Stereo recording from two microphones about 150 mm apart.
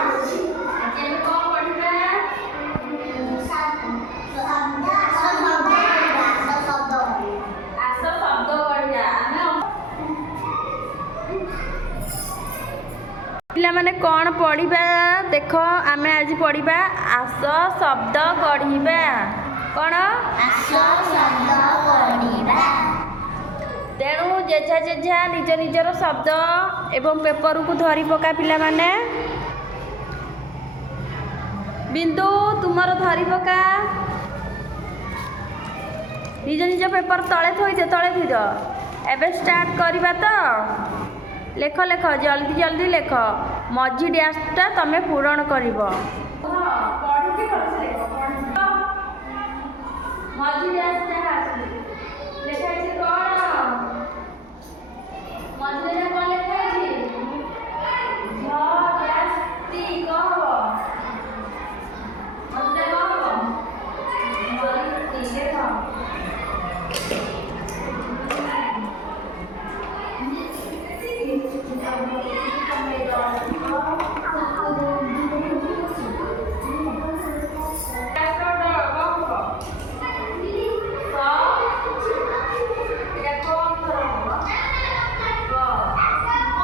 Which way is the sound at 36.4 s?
10° left (ahead or behind).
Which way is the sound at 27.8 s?
10° left (ahead or behind).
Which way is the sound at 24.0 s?
10° right (ahead or behind).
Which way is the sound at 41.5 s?
20° left (ahead or behind).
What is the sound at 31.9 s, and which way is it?
A woman's voice, centre (ahead or behind).